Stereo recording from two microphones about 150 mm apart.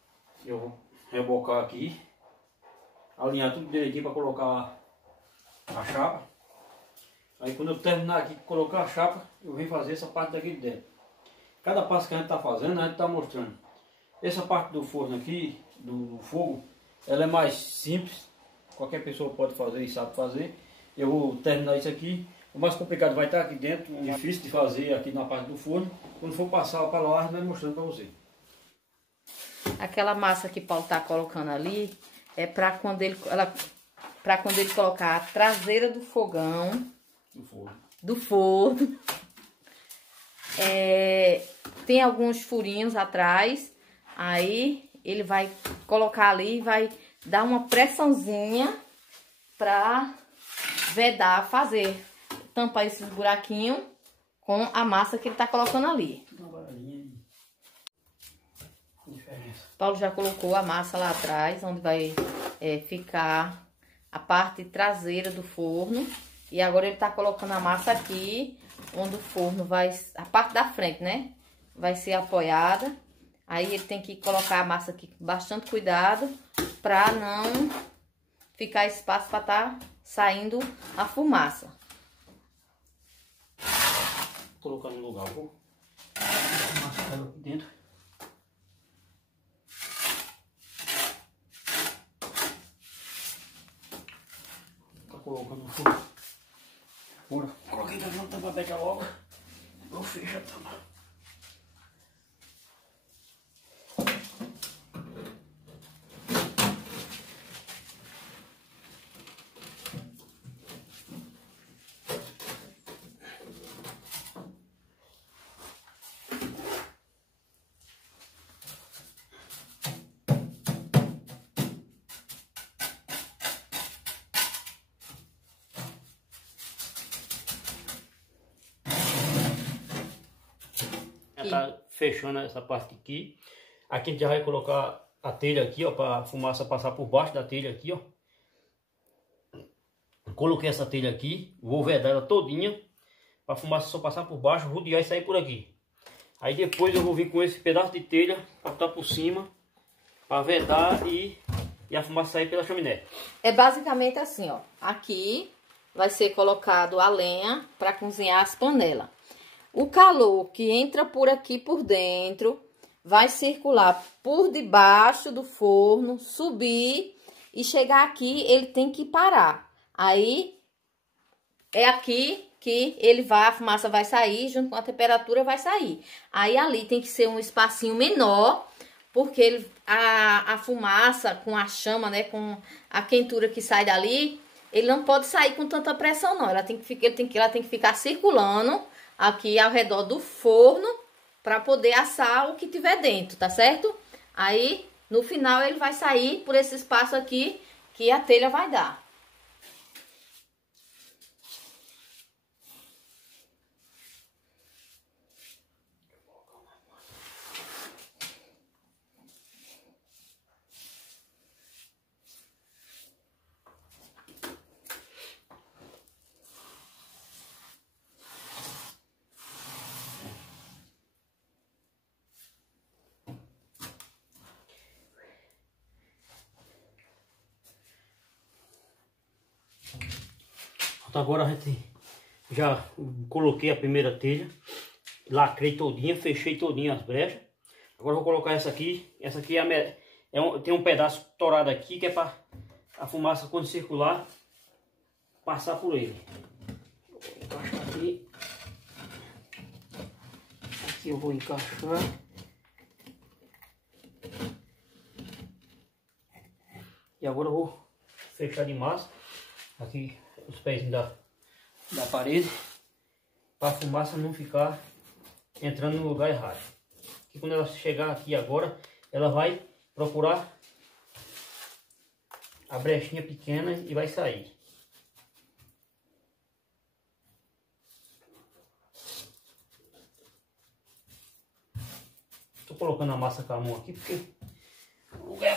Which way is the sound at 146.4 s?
10° left (ahead or behind).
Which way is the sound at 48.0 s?
5° right (ahead or behind).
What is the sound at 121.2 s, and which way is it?
Music, centre (ahead or behind).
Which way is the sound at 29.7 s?
Centre (ahead or behind).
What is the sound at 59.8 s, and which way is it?
Speech, 5° left (ahead or behind).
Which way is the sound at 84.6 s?
40° left (ahead or behind).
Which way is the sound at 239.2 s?
10° left (ahead or behind).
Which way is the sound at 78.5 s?
Centre (ahead or behind).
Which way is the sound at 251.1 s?
Centre (ahead or behind).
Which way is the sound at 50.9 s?
10° left (ahead or behind).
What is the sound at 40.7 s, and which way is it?
A woman's voice, 15° left (ahead or behind).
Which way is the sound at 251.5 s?
15° left (ahead or behind).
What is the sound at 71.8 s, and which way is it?
Speech, 5° right (ahead or behind).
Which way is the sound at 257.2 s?
10° left (ahead or behind).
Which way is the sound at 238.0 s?
10° left (ahead or behind).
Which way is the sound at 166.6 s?
30° left (ahead or behind).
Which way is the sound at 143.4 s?
5° left (ahead or behind).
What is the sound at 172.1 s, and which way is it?
Speech, centre (ahead or behind).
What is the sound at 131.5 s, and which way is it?
Speech, 10° left (ahead or behind).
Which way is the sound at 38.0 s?
10° left (ahead or behind).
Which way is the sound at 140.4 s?
5° left (ahead or behind).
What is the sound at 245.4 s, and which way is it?
Speech, 15° right (ahead or behind).